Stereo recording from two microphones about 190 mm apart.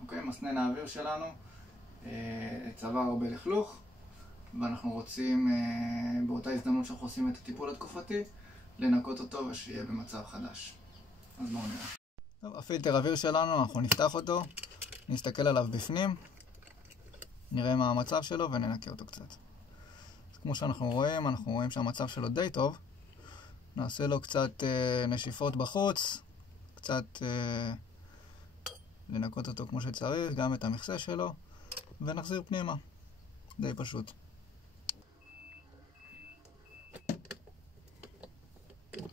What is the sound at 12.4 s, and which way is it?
Speech, 20° left (ahead or behind).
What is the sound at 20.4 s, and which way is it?
Speech, 25° left (ahead or behind).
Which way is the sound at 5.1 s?
5° right (ahead or behind).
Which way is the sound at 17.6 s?
25° left (ahead or behind).